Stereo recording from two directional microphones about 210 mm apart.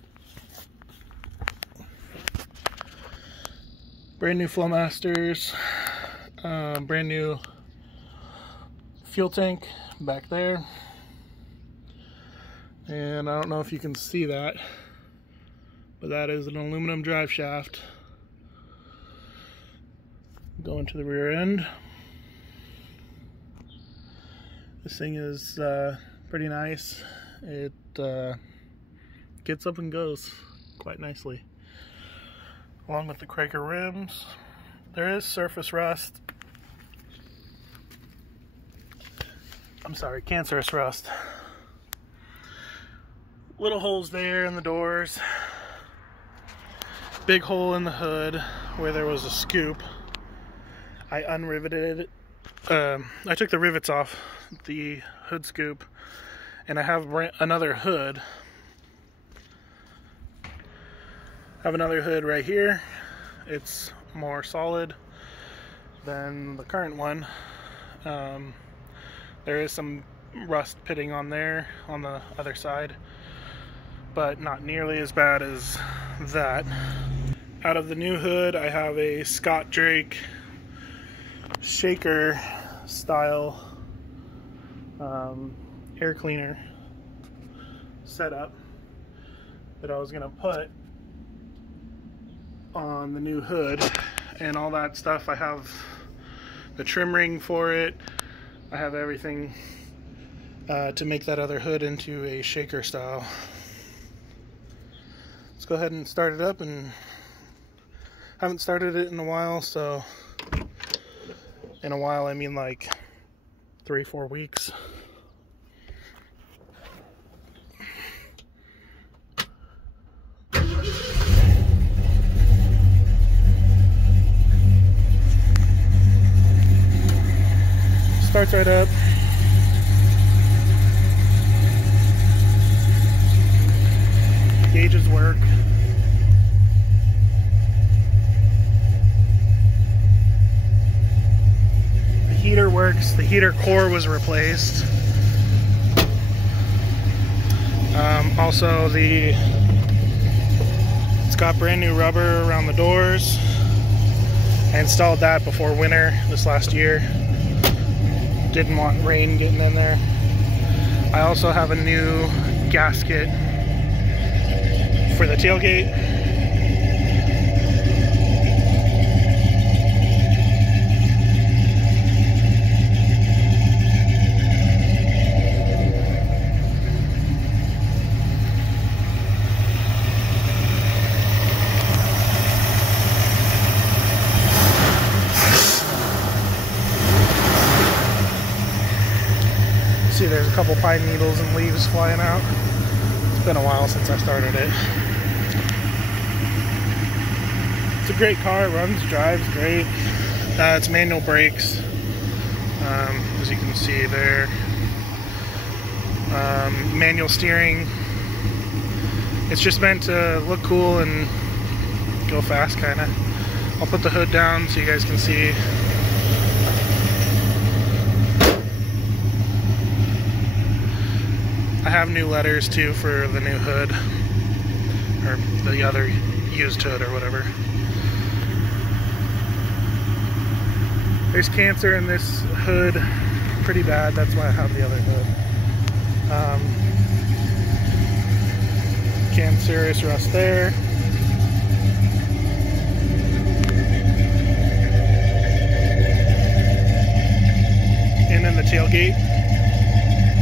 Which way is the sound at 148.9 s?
25° right (ahead or behind).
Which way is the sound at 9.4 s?
10° left (ahead or behind).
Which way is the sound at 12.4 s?
15° left (ahead or behind).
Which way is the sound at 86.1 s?
35° left (ahead or behind).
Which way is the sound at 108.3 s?
15° right (ahead or behind).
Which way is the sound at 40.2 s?
25° right (ahead or behind).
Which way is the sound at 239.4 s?
Centre (ahead or behind).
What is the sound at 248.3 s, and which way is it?
Vehicle, centre (ahead or behind).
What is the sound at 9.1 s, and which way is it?
Speech, 20° left (ahead or behind).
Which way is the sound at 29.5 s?
25° right (ahead or behind).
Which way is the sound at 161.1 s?
10° right (ahead or behind).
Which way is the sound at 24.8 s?
20° right (ahead or behind).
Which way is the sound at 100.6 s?
40° right (ahead or behind).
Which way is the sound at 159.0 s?
20° right (ahead or behind).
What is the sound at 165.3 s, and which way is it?
Speech, 5° right (ahead or behind).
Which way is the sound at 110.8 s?
20° right (ahead or behind).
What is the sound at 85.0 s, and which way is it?
Speech, 5° right (ahead or behind).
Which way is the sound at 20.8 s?
10° right (ahead or behind).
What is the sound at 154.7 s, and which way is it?
Speech, centre (ahead or behind).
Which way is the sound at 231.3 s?
10° left (ahead or behind).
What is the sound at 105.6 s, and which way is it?
Speech, 20° right (ahead or behind).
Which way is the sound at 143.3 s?
Centre (ahead or behind).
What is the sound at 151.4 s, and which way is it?
Speech, 5° left (ahead or behind).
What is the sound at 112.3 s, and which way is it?
Speech, 10° left (ahead or behind).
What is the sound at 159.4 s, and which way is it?
Speech, 25° right (ahead or behind).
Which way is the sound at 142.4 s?
15° right (ahead or behind).